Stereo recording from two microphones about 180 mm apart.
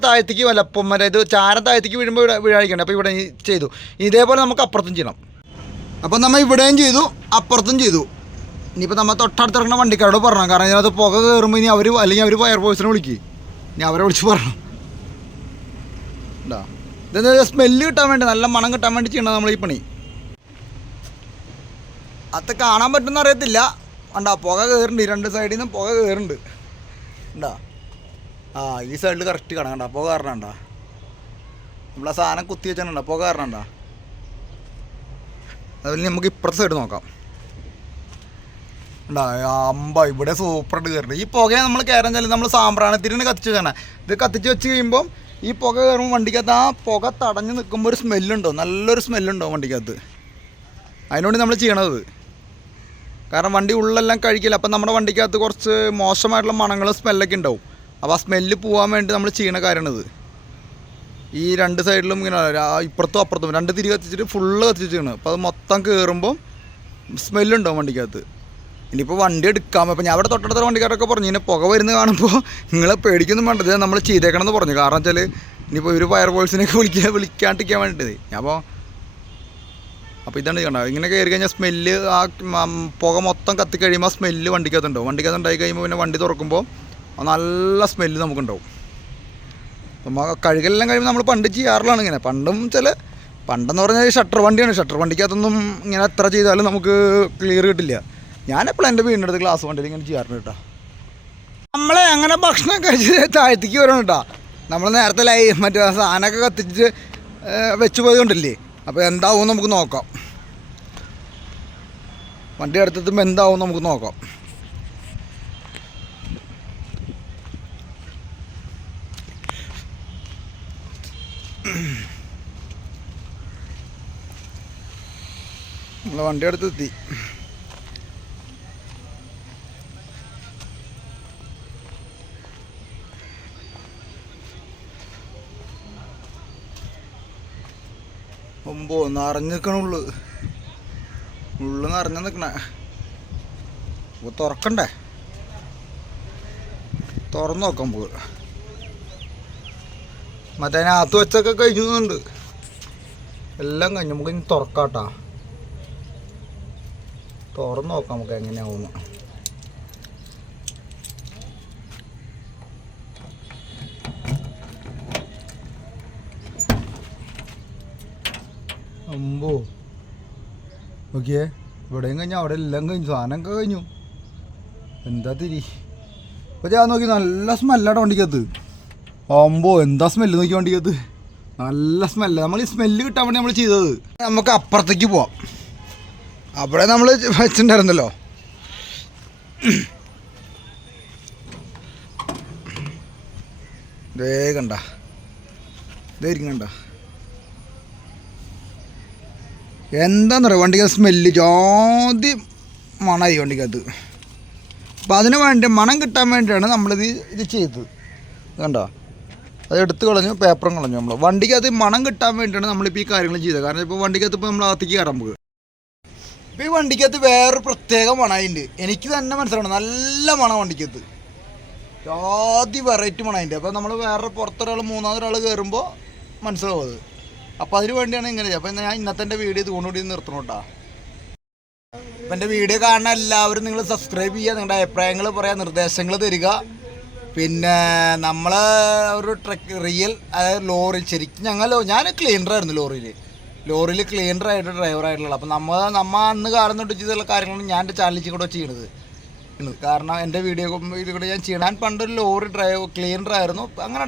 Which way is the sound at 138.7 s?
5° left (ahead or behind).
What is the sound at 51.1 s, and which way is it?
A man's voice, 5° left (ahead or behind).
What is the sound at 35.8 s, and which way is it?
Speech, 10° left (ahead or behind).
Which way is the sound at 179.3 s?
Centre (ahead or behind).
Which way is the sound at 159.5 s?
25° right (ahead or behind).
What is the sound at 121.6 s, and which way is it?
Speech, 10° left (ahead or behind).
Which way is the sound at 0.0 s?
5° left (ahead or behind).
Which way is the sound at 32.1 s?
Centre (ahead or behind).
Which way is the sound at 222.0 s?
5° left (ahead or behind).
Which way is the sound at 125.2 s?
60° left (ahead or behind).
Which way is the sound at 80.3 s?
5° left (ahead or behind).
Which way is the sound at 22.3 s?
5° right (ahead or behind).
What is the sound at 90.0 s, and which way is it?
Speech, 5° left (ahead or behind).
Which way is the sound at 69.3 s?
Centre (ahead or behind).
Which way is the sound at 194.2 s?
Centre (ahead or behind).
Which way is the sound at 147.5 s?
25° left (ahead or behind).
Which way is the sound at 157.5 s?
10° right (ahead or behind).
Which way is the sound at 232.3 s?
Centre (ahead or behind).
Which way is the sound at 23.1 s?
5° right (ahead or behind).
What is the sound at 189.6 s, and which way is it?
A man's voice, 10° left (ahead or behind).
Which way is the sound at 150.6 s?
15° left (ahead or behind).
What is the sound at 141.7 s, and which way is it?
Speech, 5° left (ahead or behind).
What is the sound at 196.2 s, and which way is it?
Speech, 5° right (ahead or behind).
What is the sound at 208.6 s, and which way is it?
Speech, 10° left (ahead or behind).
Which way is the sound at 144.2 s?
15° left (ahead or behind).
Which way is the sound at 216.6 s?
Centre (ahead or behind).